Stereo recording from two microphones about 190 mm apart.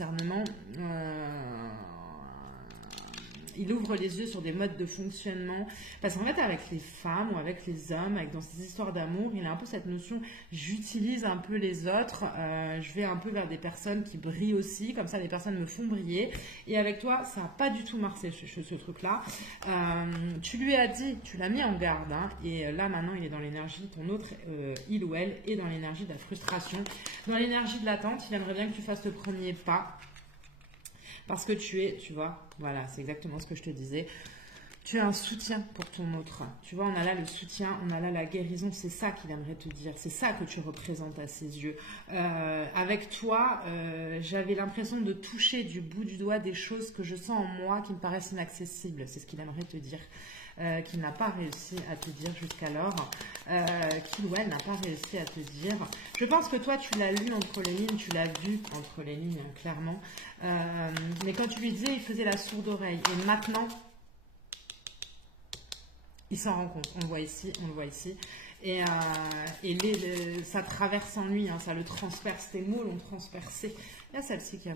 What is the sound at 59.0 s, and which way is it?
Speech, 40° right (ahead or behind).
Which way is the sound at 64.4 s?
10° right (ahead or behind).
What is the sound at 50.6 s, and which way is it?
Speech, 50° right (ahead or behind).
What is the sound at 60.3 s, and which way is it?
Speech, 45° right (ahead or behind).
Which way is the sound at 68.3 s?
45° right (ahead or behind).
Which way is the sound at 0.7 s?
50° right (ahead or behind).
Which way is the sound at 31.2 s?
40° right (ahead or behind).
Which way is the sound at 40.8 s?
40° right (ahead or behind).